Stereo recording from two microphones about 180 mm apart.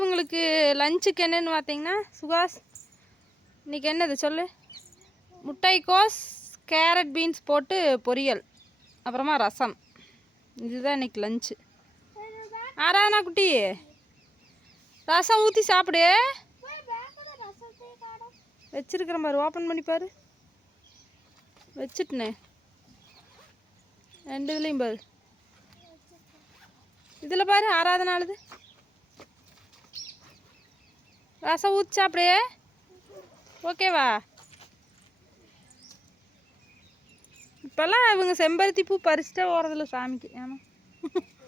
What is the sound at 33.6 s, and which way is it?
Speech, 5° left (ahead or behind).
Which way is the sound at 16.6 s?
40° left (ahead or behind).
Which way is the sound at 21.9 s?
5° left (ahead or behind).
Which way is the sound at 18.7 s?
10° left (ahead or behind).